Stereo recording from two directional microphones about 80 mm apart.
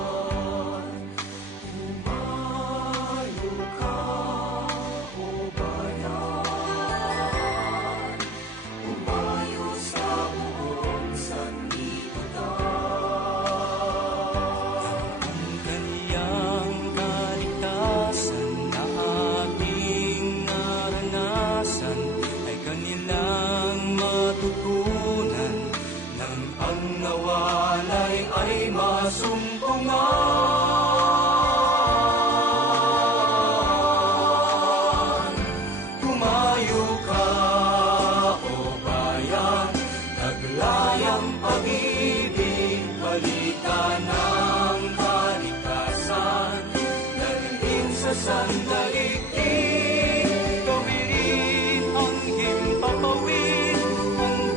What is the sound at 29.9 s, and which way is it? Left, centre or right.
Music, left.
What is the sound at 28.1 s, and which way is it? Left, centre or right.
Music, left.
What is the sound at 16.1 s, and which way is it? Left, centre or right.
Music, left.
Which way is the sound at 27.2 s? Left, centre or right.
Left.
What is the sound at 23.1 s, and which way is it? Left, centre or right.
Music, left.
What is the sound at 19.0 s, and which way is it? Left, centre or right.
Music, left.